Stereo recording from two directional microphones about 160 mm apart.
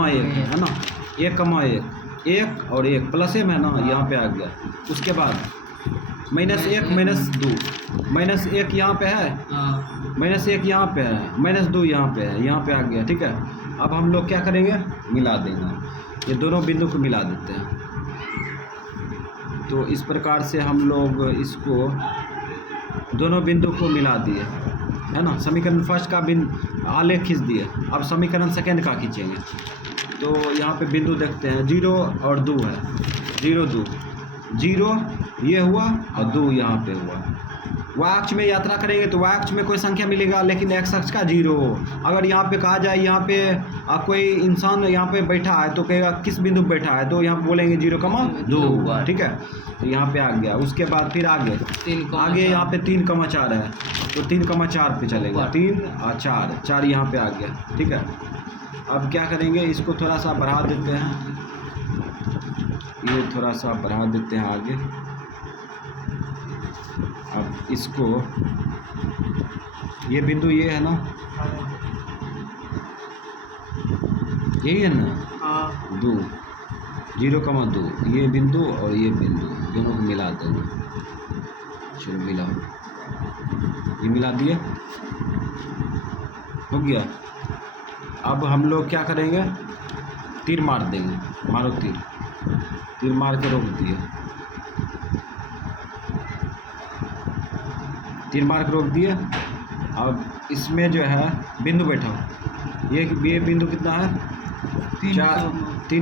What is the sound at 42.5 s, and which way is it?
A man's voice, 65° left (ahead or behind).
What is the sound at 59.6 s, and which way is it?
A man's voice, 65° left (ahead or behind).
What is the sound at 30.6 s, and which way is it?
A man's voice, 65° left (ahead or behind).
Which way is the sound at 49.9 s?
65° left (ahead or behind).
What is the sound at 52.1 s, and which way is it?
A man's voice, 65° left (ahead or behind).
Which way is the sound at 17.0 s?
65° left (ahead or behind).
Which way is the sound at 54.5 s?
65° left (ahead or behind).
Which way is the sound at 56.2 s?
65° left (ahead or behind).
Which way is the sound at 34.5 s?
60° left (ahead or behind).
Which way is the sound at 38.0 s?
70° left (ahead or behind).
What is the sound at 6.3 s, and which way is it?
Speech, 65° left (ahead or behind).